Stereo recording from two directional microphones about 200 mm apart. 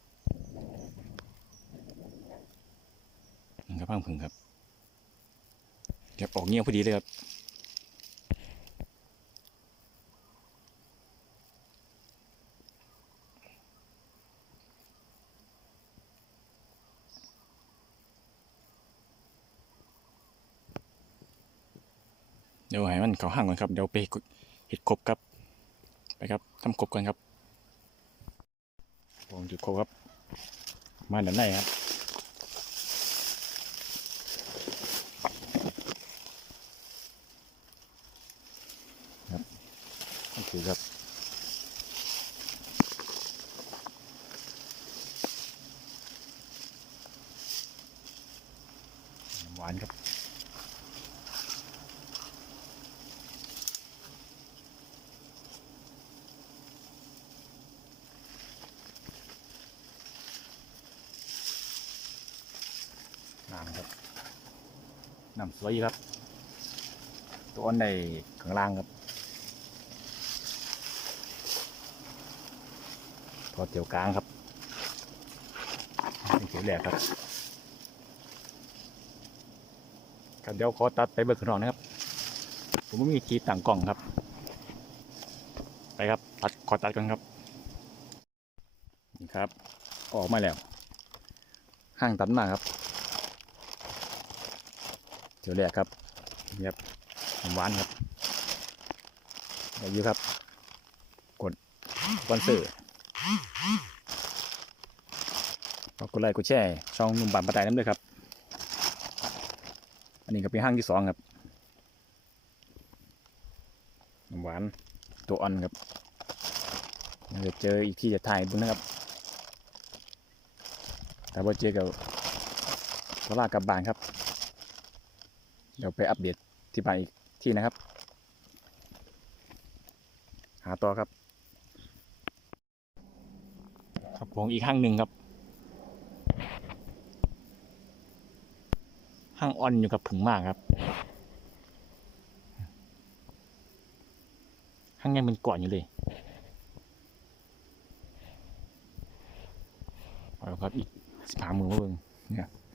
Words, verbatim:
นี่ครับพังผึ่งครับเก็บออกเงี้ยพอดีเลยครับเดี๋ยวให้มันเขาห่างก่อนครับเดี๋ยวไปเห็ดกบครับไปครับทำกบกันครับลองจุดกบครับมาด้านในครับครับโอเคครับหวานครับน้ำครับน้ำสวยครับตัวในข้างล่างครับพอเจียวกลางครับเป็นเขียวแหลกครับกันเดี๋ยวขอตัดไปเบิกขนมนะครับผมไม่มีขีดต่างกล่องครับไปครับตัดขอตัดกันครับนี่ครับออกมาแล้วห่างตัดมาครับเจียวแหลกครับนี่ครับหวานครับแบบนี้ครับกดสปอนเซอร์กดไลค์กดแชร์ช่องหนุ่มบ้านปะไตน้ำด้วยครับอันนี้ก็เป็นห้างที่สองครับหวานตัวอ่อนครับเดี๋ยวเจออีกที่จะถ่ายบุญนะครับแต่พอเจอกับก็ลากกลับบ้านครับเดี๋ยวไปอัปเดตที่บ้านอีกที่นะครับหาต่อครับครับผมอีกห้างหนึ่งครับห้างอ่อนอยู่กับผึ่งมากครับห้างยังเป็นก่อนอยู่เลยเอาครับอีกสิบห้ามือมาเบิ่งเนี่ย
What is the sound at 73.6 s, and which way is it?
Speech, 10° left (ahead or behind).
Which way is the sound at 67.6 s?
10° left (ahead or behind).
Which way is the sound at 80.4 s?
10° left (ahead or behind).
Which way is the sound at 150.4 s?
5° right (ahead or behind).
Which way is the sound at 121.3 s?
20° left (ahead or behind).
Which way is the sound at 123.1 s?
10° left (ahead or behind).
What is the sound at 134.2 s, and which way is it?
Speech, 5° right (ahead or behind).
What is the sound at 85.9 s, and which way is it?
Speech, 5° right (ahead or behind).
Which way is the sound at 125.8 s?
15° left (ahead or behind).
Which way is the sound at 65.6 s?
20° left (ahead or behind).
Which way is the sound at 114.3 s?
10° left (ahead or behind).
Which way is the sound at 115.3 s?
15° left (ahead or behind).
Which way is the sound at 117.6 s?
15° left (ahead or behind).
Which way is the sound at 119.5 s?
10° left (ahead or behind).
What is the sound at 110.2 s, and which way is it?
Speech, 15° left (ahead or behind).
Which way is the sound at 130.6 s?
15° left (ahead or behind).